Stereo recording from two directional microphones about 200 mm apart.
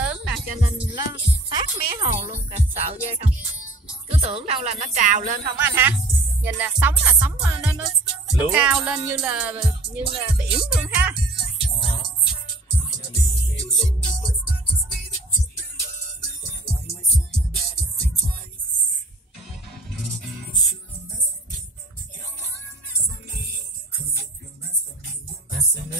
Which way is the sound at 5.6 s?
10° right (ahead or behind).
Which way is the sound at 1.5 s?
20° right (ahead or behind).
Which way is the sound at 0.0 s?
5° right (ahead or behind).